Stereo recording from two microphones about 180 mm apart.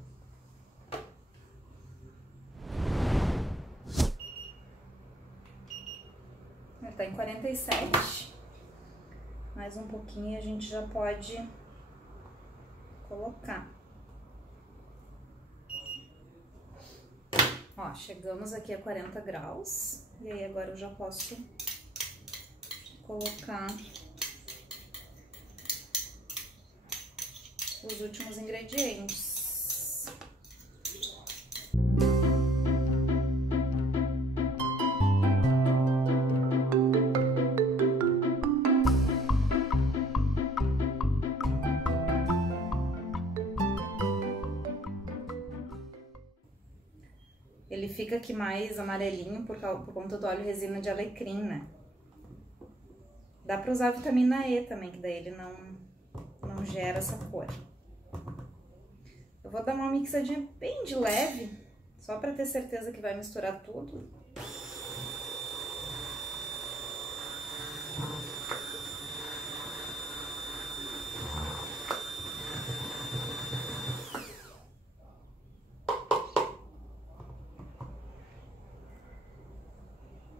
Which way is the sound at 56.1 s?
Centre (ahead or behind).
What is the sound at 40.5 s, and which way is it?
Music, centre (ahead or behind).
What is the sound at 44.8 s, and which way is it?
Music, centre (ahead or behind).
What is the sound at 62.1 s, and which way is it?
A woman's voice, centre (ahead or behind).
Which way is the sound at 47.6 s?
Centre (ahead or behind).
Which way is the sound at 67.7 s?
Centre (ahead or behind).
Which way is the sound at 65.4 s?
Centre (ahead or behind).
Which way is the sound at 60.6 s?
Centre (ahead or behind).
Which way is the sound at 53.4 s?
Centre (ahead or behind).